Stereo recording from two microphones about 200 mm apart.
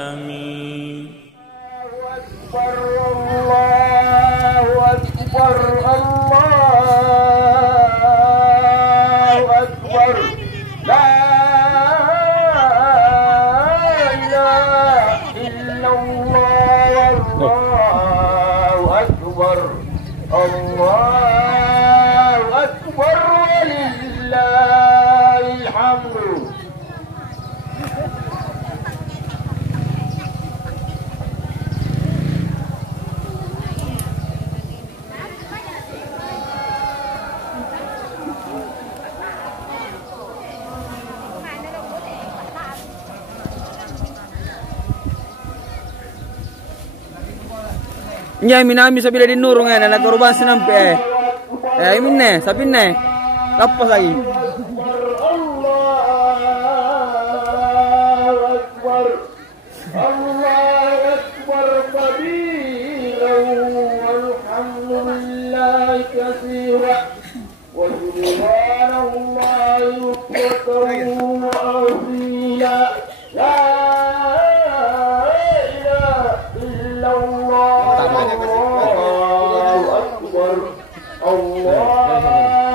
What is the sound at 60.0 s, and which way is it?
Male singing, 55° right (ahead or behind).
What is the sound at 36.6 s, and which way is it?
Crowd, 60° left (ahead or behind).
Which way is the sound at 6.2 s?
60° left (ahead or behind).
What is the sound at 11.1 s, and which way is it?
Music, 55° left (ahead or behind).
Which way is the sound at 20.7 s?
55° left (ahead or behind).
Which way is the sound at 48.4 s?
10° right (ahead or behind).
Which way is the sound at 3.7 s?
60° left (ahead or behind).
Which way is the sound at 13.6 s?
55° left (ahead or behind).